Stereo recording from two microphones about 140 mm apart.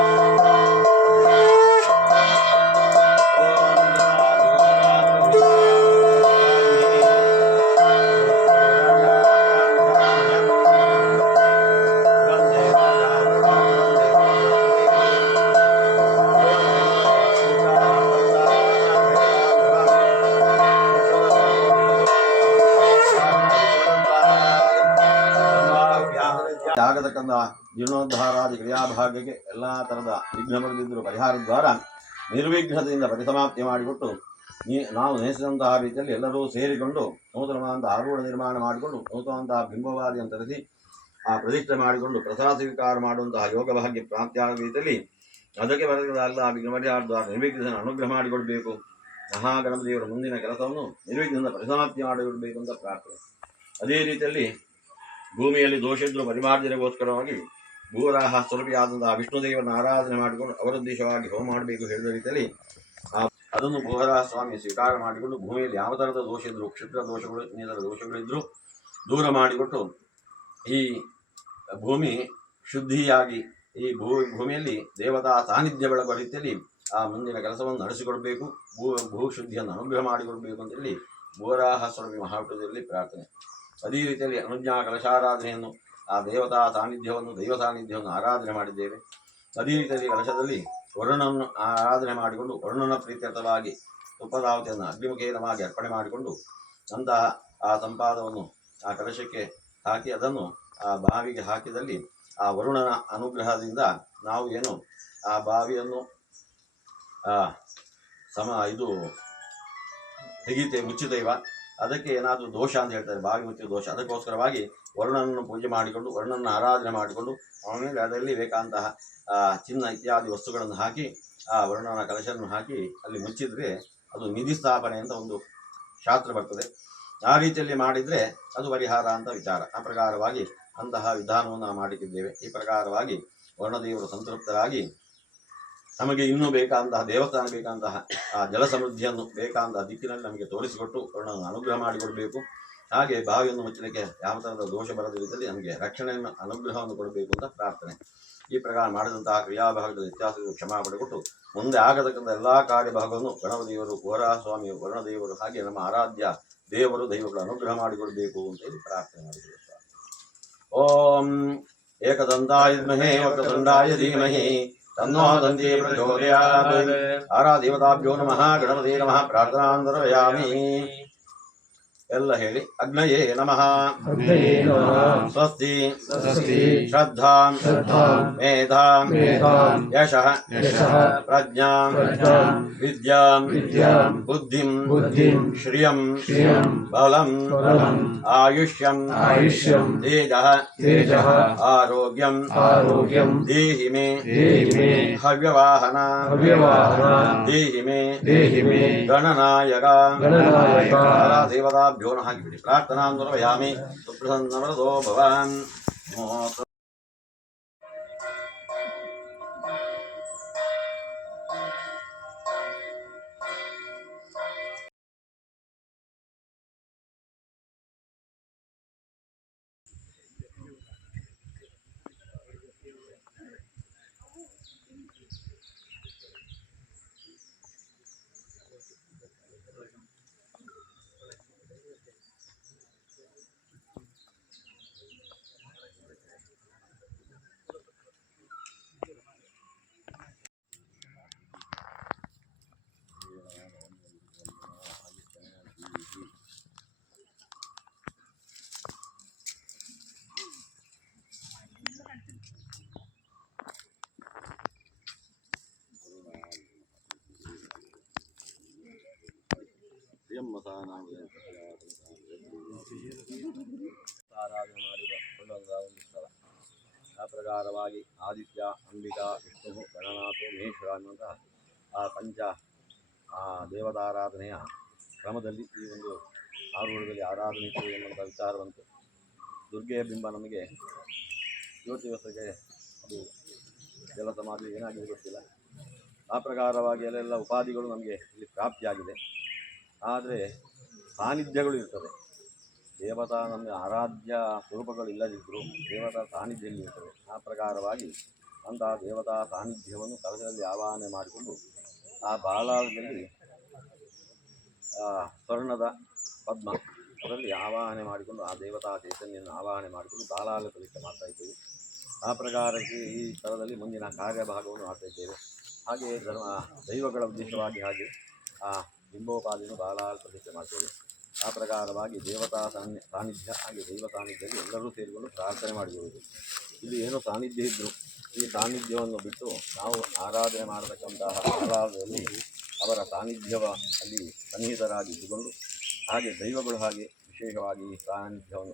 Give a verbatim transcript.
ಆಗತಕ್ಕಂಥ ಜೀರ್ಣೋದ್ಧಾರಾದಿ ಕ್ರಿಯಾಭಾಗ್ಯಕ್ಕೆ ಎಲ್ಲ ಥರದ ವಿಘ್ನ ಬರೆದಿದ್ದರೂ ಪರಿಹಾರ ದ್ವಾರ ನಿರ್ವಿಘ್ನತೆಯಿಂದ ಪರಿಸಮಾಪ್ತಿ ಮಾಡಿಕೊಟ್ಟು ನೀ ನಾವು ನೇಸಿದಂತಹ ರೀತಿಯಲ್ಲಿ ಎಲ್ಲರೂ ಸೇರಿಕೊಂಡು ನೂತನವಾದಂಥ ಆರೂಢ ನಿರ್ಮಾಣ ಮಾಡಿಕೊಂಡು ನೂತನವಂತಹ ಬಿಂಬವಾದಿಯನ್ನು ತರಿಸಿ ಆ ಪ್ರತಿಷ್ಠೆ ಮಾಡಿಕೊಂಡು ಪ್ರಸಾದ ಸ್ವೀಕಾರ ಮಾಡುವಂತಹ ಯೋಗ ಭಾಗ್ಯ ಪ್ರಾಪ್ತಿಯಾದ ರೀತಿಯಲ್ಲಿ ಅದಕ್ಕೆ ಬರೆದಲ್ಲ ವಿಘ್ನ ಪರಿಹಾರ ದ್ವಾರ ನಿರ್ವಿಘ್ನ ಅನುಗ್ರಹ ಮಾಡಿಕೊಡಬೇಕು. ಮಹಾಗಣಪತಿಯವರ ಮುಂದಿನ ಕೆಲಸವನ್ನು ನಿರ್ವಿಘ್ನದಿಂದ ಪರಿಸಮಾಪ್ತಿ ಮಾಡಿಕೊಡಬೇಕು ಅಂತ ಪ್ರಾರ್ಥನೆ. ಅದೇ ರೀತಿಯಲ್ಲಿ ಭೂಮಿಯಲ್ಲಿ ದೋಷಿದ್ರು ಪರಿಮಾರ್ಜನೆಗೋಸ್ಕರವಾಗಿ ಭೂವರಾಹ ಸ್ವರೂಪಿಯಾದಂತಹ ವಿಷ್ಣುದೇವರನ್ನು ಆರಾಧನೆ ಮಾಡಿಕೊಂಡು ಅವರುದ್ದೇಶವಾಗಿ ಹೋಮ ಮಾಡಬೇಕು ಹೇಳಿದ ರೀತಿಯಲ್ಲಿ ಆ ಅದನ್ನು ಭೂವರಾಹ ಸ್ವಾಮಿ ಸ್ವೀಕಾರ ಮಾಡಿಕೊಂಡು ಭೂಮಿಯಲ್ಲಿ ಯಾವ ಥರದ ದೋಷ ಇದ್ರು ಕ್ಷುದ್ರ ದೋಷಗಳು ಇನ್ನಿತರ ದೋಷಗಳಿದ್ದರೂ ದೂರ ಮಾಡಿಕೊಟ್ಟು ಈ ಭೂಮಿ ಶುದ್ಧಿಯಾಗಿ ಈ ಭೂ ಭೂಮಿಯಲ್ಲಿ ದೇವತಾ ಸಾನ್ನಿಧ್ಯ ಬೆಳಗುವ ರೀತಿಯಲ್ಲಿ ಆ ಮುಂದಿನ ಕೆಲಸವನ್ನು ನಡೆಸಿಕೊಡಬೇಕು. ಭೂ ಭೂಶುದ್ಧಿಯನ್ನು ಅನುಗ್ರಹ ಮಾಡಿಕೊಡಬೇಕು ಅಂತೇಳಿ ಭೂವರಾಹ ಸ್ವರೂಪಿ ಮಹಾಪೀಠದಲ್ಲಿ ಪ್ರಾರ್ಥನೆ. ಅದೇ ರೀತಿಯಲ್ಲಿ ಅನುಜ್ಞಾ ಕಲಶಾರಾಧನೆಯನ್ನು ಆ ದೇವತಾ ಸಾನ್ನಿಧ್ಯವನ್ನು ದೈವ ಸಾನ್ನಿಧ್ಯವನ್ನು ಆರಾಧನೆ ಮಾಡಿದ್ದೇವೆ. ಅದೇ ರೀತಿಯಲ್ಲಿ ಕಲಶದಲ್ಲಿ ವರುಣನನ್ನು ಆರಾಧನೆ ಮಾಡಿಕೊಂಡು ವರುಣನ ಪ್ರೀತ್ಯರ್ಥವಾಗಿ ತುಪ್ಪದಾವತಿಯನ್ನು ಅಗ್ನಿಮುಖೇನವಾಗಿ ಅರ್ಪಣೆ ಮಾಡಿಕೊಂಡು ಅಂತಹ ಆ ಸಂಪಾದವನ್ನು ಆ ಕಲಶಕ್ಕೆ ಹಾಕಿ ಅದನ್ನು ಆ ಬಾವಿಗೆ ಹಾಕಿದಲ್ಲಿ ಆ ವರುಣನ ಅನುಗ್ರಹದಿಂದ ನಾವು ಏನು ಆ ಬಾವಿಯನ್ನು ಸಮ ಇದು ತೆಗೀತೆ ಮುಚ್ಚುತ್ತೇವ ಅದಕ್ಕೆ ಏನಾದರೂ ದೋಷ ಅಂತ ಹೇಳ್ತಾರೆ, ಬಾವಿ ಮುಚ್ಚಿದ ದೋಷ. ಅದಕ್ಕೋಸ್ಕರವಾಗಿ ವರುಣನನ್ನು ಪೂಜೆ ಮಾಡಿಕೊಂಡು ವರುಣನ ಆರಾಧನೆ ಮಾಡಿಕೊಂಡು ಆಮೇಲೆ ಅದರಲ್ಲಿ ಬೇಕಾದಂತಹ ಚಿನ್ನ ಇತ್ಯಾದಿ ವಸ್ತುಗಳನ್ನು ಹಾಕಿ ಆ ವರುಣನ ಕಲಶವನ್ನು ಹಾಕಿ ಅಲ್ಲಿ ಮುಚ್ಚಿದರೆ ಅದು ನಿಧಿ ಸ್ಥಾಪನೆ ಅಂತ ಒಂದು ಶಾಸ್ತ್ರ ಬರ್ತದೆ. ಆ ರೀತಿಯಲ್ಲಿ ಮಾಡಿದರೆ ಅದು ಪರಿಹಾರ ಅಂತ ವಿಚಾರ. ಆ ಪ್ರಕಾರವಾಗಿ ಅಂತಹ ವಿಧಾನವನ್ನು ನಾವು ಮಾಡಿಟ್ಟಿದ್ದೇವೆ. ಈ ಪ್ರಕಾರವಾಗಿ ವರುಣದೇವರು ಸಂತೃಪ್ತರಾಗಿ ನಮಗೆ ಇನ್ನೂ ಬೇಕಾದಂತಹ ದೇವಸ್ಥಾನ ಬೇಕಾದಂತಹ ಆ ಜಲ ಸಮೃದ್ಧಿಯನ್ನು ಬೇಕಾದಂತಹ ದಿಕ್ಕಿನಲ್ಲಿ ನಮಗೆ ತೋರಿಸಿಕೊಟ್ಟು ವರುಣನ ಅನುಗ್ರಹ ಮಾಡಿಕೊಡಬೇಕು. ಹಾಗೆ ಬಾವಿಯನ್ನು ಮುಚ್ಚಲಿಕ್ಕೆ ಯಾವ ಥರದ ದೋಷ ಬರದ ರೀತಿಯಲ್ಲಿ ನಮಗೆ ರಕ್ಷಣೆಯನ್ನು ಅನುಗ್ರಹವನ್ನು ಕೊಡಬೇಕು ಅಂತ ಪ್ರಾರ್ಥನೆ. ಈ ಪ್ರಕಾರ ಮಾಡಿದಂತಹ ಕ್ರಿಯಾಭಾಗದ ವ್ಯತ್ಯಾಸಗಳು ಕ್ಷಮಾ ಪಡೆಕೊಟ್ಟು ಮುಂದೆ ಆಗತಕ್ಕಂಥ ಎಲ್ಲ ಕಾರ್ಯಭಾಗವನ್ನು ಗಣಪತಿಯವರು ವರಾಹ ಸ್ವಾಮಿಯು ವರುಣದೇವರು ಹಾಗೆ ನಮ್ಮ ಆರಾಧ್ಯ ದೇವರು ದೈವಗಳು ಅನುಗ್ರಹ ಮಾಡಿಕೊಡಬೇಕು ಅಂತ ಹೇಳಿ ಪ್ರಾರ್ಥನೆ ಮಾಡಿದರು. ಓಂ ಏಕದಂತಾಯ ವಿದ್ಮಹೇ ವಕ್ರತುಂಡಾಯ ಧೀಮಹಿ ತನ್ನೋ ದಂತಿ ಪ್ರಚೋದಯಾತ್. ಆರಾದೇವತಾಭ್ಯೋ ನಮಃ ಗಣಪತಿ ನಮಃ ಪ್ರಾರ್ಥನಾಂತರಯಾಮಿ. ಎಲ್ಲ ಹೇಳಿ. ಅಗ್ನಯೇ ನಮಃ. ಸ್ವಸ್ತಿ ಶ್ರದ್ಧಾಂ ಮೇಧಾಂ ಯಶಃ ಪ್ರಜ್ಞಾಂ ವಿದ್ಯಾಂ ಬುದ್ಧಿಂ ಶ್ರಿಯಂ ಬಲಂ ಆಯುಷ್ಯಂ ತೇಜಃ ಆರೋಗ್ಯಂ ದೇಹಿ ಮೇ ಹವ್ಯವಾಹನ ದೇಹಿ ಮೇ ಗಣನಾಯಕ ದೇವತಾಭ್ಯೋ ನಮಃ ಹಾಕಿಬಿಡಿ. ಪ್ರಾರ್ಥನಾಂತರ್ವಯಾಮಿ. ಸುಪ್ರಸನ್ನವರದೋ ಭವಾನ್. ಆರಾಧನೆ ಮಾಡಿದ ಕೊಂಡಂಗ ಒಂದು ಸ್ಥಳ. ಆ ಪ್ರಕಾರವಾಗಿ ಆದಿತ್ಯ, ಅಂಬಿಕಾ, ವಿಷ್ಣು, ಗಣನಾಥು, ಮಹೇಶ್ವರ ಅನ್ನುವಂತಹ ಆ ಪಂಚ ಆ ದೇವತಾರಾಧನೆಯ ಕ್ರಮದಲ್ಲಿ ಈ ಒಂದು ಆರೂಢದಲ್ಲಿ ಆರಾಧನೆ ಇತ್ತು ಎನ್ನುವಂಥ ವಿಚಾರ ಬಂತು. ದುರ್ಗೆಯ ಬಿಂಬ ನಮಗೆ ಇವತ್ತು ದಿವಸಕ್ಕೆ ಅದು ಜಲ ಸಮಾಧಿ ಏನಾಗಿದೆ ಗೊತ್ತಿಲ್ಲ. ಆ ಪ್ರಕಾರವಾಗಿ ಅಲ್ಲೆಲ್ಲ ಉಪಾಧಿಗಳು ನಮಗೆ ಇಲ್ಲಿ ಪ್ರಾಪ್ತಿಯಾಗಿದೆ. ಆದರೆ ಸಾನ್ನಿಧ್ಯಗಳು ಇರ್ತದೆ. ದೇವತಾ ನಮಗೆ ಆರಾಧ್ಯ ಸ್ವರೂಪಗಳು ಇಲ್ಲದಿದ್ದರೂ ದೇವತಾ ಸಾನ್ನಿಧ್ಯದಲ್ಲಿ ಇರ್ತದೆ. ಆ ಪ್ರಕಾರವಾಗಿ ಅಂತಹ ದೇವತಾ ಸಾನ್ನಿಧ್ಯವನ್ನು ಕಲಶದಲ್ಲಿ ಆವಾಹನೆ ಮಾಡಿಕೊಂಡು ಆ ಬಾಲಾದಲ್ಲಿ ಸ್ವರ್ಣದ ಪದ್ಮ ಅದರಲ್ಲಿ ಆವಾಹನೆ ಮಾಡಿಕೊಂಡು ಆ ದೇವತಾ ಚೈತನ್ಯವನ್ನು ಆವಾಹನೆ ಮಾಡಿಕೊಂಡು ಬಾಲಾಲ ಪ್ರತಿಷ್ಠೆ ಮಾಡ್ತಾ ಇದ್ದೇವೆ. ಆ ಪ್ರಕಾರಕ್ಕೆ ಈ ಸ್ಥಳದಲ್ಲಿ ಮುಂದಿನ ಕಾರ್ಯಭಾಗವನ್ನು ಮಾಡ್ತಾ ಇದ್ದೇವೆ. ಹಾಗೆಯೇ ಧರ್ಮ ದೈವಗಳ ಉದ್ದೇಶವಾಗಿ ಹಾಗೆ ಆ ಬಿಂಬೋಪಾದಿಯನ್ನು ಬಾಲಾಲ ಪ್ರತಿಷ್ಠೆ ಮಾಡ್ತೇವೆ. ಆ ಪ್ರಕಾರವಾಗಿ ದೇವತಾ ಸಾನ್ನಿ ಸಾನ್ನಿಧ್ಯ ಹಾಗೆ ದೈವ ಸಾನ್ನಿಧ್ಯದಲ್ಲಿ ಎಲ್ಲರೂ ಸೇರಿಕೊಂಡು ಪ್ರಾರ್ಥನೆ ಮಾಡಿರುವುದು. ಇಲ್ಲಿ ಏನೋ ಸಾನ್ನಿಧ್ಯ ಇದ್ದರು ಈ ಸಾನ್ನಿಧ್ಯವನ್ನು ಬಿಟ್ಟು ನಾವು ಆರಾಧನೆ ಮಾಡತಕ್ಕಂತಹ ಆರಾಧನೆಯಲ್ಲಿ ಅವರ ಸಾನ್ನಿಧ್ಯವ ಅಲ್ಲಿ ಸನ್ನಿಹಿತರಾಗಿದ್ದುಕೊಂಡು ಹಾಗೆ ದೈವಗಳು ಹಾಗೆ ವಿಶೇಷವಾಗಿ ಸಾನ್ನಿಧ್ಯವನ್ನು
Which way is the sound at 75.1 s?
10° right (ahead or behind).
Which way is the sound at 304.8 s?
5° right (ahead or behind).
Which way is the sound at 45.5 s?
55° right (ahead or behind).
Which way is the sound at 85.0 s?
10° right (ahead or behind).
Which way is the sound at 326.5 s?
35° right (ahead or behind).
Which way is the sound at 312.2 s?
25° right (ahead or behind).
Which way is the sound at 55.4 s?
30° right (ahead or behind).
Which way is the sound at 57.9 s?
80° right.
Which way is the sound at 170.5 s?
10° right (ahead or behind).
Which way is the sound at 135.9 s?
15° right (ahead or behind).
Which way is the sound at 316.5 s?
15° right (ahead or behind).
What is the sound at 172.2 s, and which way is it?
Mantra, centre (ahead or behind).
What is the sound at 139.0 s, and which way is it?
Speech, 10° right (ahead or behind).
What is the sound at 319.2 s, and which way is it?
Speech, 55° left (ahead or behind).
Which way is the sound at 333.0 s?
10° right (ahead or behind).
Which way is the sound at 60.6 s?
50° right (ahead or behind).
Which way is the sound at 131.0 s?
15° right (ahead or behind).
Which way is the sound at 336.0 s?
20° right (ahead or behind).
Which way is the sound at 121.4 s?
10° right (ahead or behind).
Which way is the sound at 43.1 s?
90° right.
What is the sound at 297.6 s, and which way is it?
Speech, 10° right (ahead or behind).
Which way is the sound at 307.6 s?
15° right (ahead or behind).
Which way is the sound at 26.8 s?
25° right (ahead or behind).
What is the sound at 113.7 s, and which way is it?
Speech, 15° right (ahead or behind).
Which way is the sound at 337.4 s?
10° right (ahead or behind).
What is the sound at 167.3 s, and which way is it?
A man's voice, 15° right (ahead or behind).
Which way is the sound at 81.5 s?
10° right (ahead or behind).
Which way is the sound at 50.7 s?
10° left (ahead or behind).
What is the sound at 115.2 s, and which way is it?
A man's voice, 15° right (ahead or behind).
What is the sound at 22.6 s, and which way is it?
Music, 50° left (ahead or behind).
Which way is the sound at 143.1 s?
15° right (ahead or behind).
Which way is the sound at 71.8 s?
10° right (ahead or behind).